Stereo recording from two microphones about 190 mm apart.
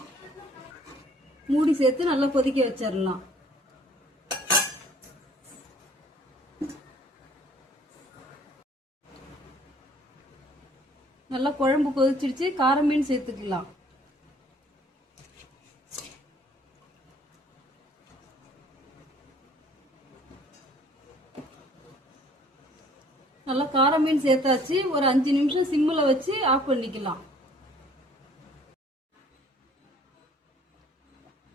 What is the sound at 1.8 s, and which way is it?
A woman's voice, 30° right (ahead or behind).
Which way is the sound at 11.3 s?
25° right (ahead or behind).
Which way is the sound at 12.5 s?
25° right (ahead or behind).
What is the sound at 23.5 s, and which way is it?
A woman's voice, 30° right (ahead or behind).